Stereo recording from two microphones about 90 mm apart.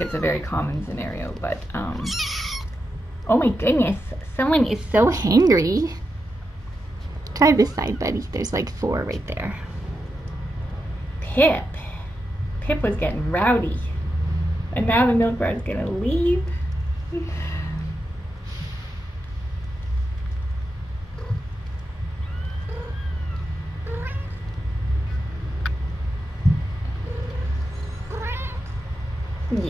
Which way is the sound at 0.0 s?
25° left (ahead or behind).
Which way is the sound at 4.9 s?
35° right (ahead or behind).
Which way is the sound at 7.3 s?
40° right (ahead or behind).